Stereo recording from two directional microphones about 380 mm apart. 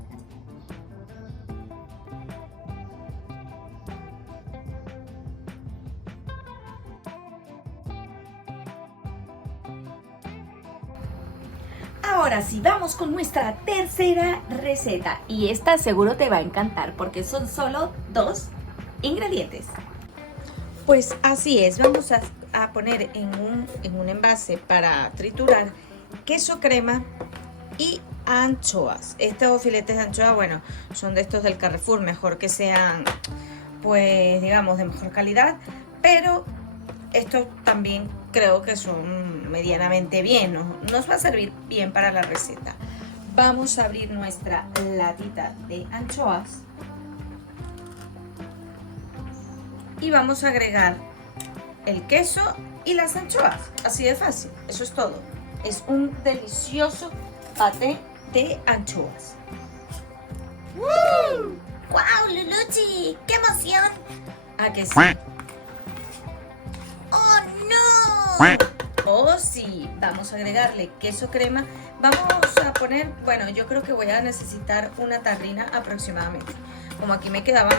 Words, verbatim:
Ahora sí, vamos con nuestra tercera receta y esta seguro te va a encantar porque son solo dos ingredientes. Pues así es, vamos a, a poner en un, en un envase para triturar queso crema y anchoas. Estos filetes de anchoa, bueno, son de estos del Carrefour, mejor que sean, pues digamos, de mejor calidad, pero estos también creo que son medianamente bien, ¿no? Nos va a servir bien para la receta. Vamos a abrir nuestra latita de anchoas y vamos a agregar el queso y las anchoas, así de fácil, eso es todo. Es un delicioso paté de anchoas. ¡Wow! ¡Wow, Luluchi! ¡Qué emoción! ¿A que sí? ¡Oh, no! ¡Oh, sí! Vamos a agregarle queso crema. Vamos a poner, bueno, yo creo que voy a necesitar una tarrina aproximadamente. Como aquí me quedaban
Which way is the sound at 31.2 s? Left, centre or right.
Centre.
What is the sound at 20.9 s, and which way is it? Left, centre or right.
A woman's voice, centre.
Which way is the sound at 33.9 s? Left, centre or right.
Left.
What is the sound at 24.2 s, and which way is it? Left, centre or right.
A woman's voice, centre.